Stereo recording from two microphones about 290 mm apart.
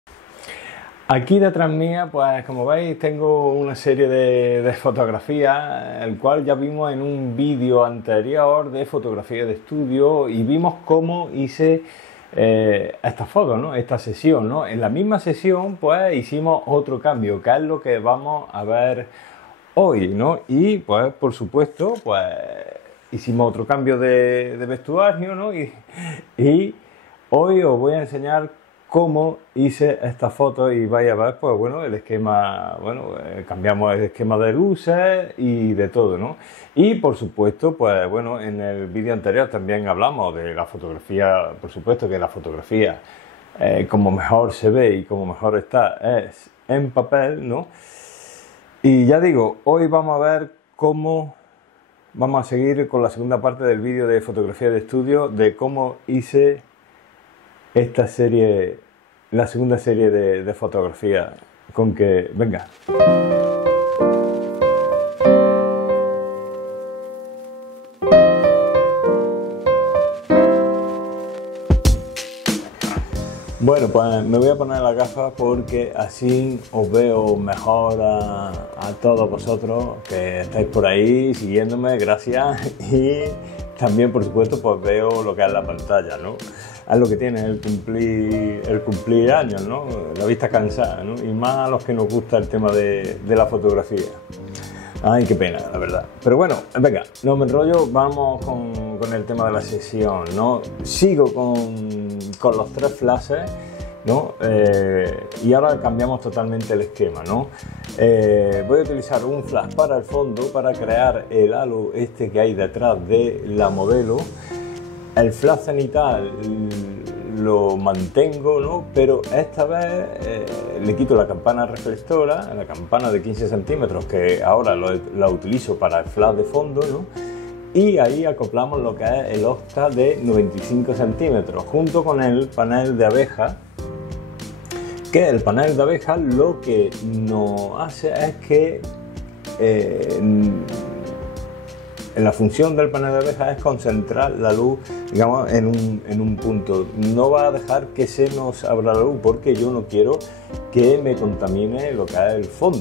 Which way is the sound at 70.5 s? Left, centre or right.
Centre.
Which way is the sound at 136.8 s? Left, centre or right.
Centre.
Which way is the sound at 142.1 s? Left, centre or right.
Centre.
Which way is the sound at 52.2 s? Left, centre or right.
Centre.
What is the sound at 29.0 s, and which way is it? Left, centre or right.
Speech, left.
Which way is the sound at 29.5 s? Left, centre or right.
Centre.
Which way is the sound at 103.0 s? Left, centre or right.
Centre.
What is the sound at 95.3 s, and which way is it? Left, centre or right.
Speech, centre.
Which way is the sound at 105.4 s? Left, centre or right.
Centre.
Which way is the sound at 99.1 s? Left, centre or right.
Centre.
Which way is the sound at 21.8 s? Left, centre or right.
Centre.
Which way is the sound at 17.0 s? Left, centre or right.
Centre.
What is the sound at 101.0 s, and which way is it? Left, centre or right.
Speech, centre.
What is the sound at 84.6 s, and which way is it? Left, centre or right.
Speech, centre.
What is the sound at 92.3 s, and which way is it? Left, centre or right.
Speech, centre.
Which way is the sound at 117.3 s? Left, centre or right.
Centre.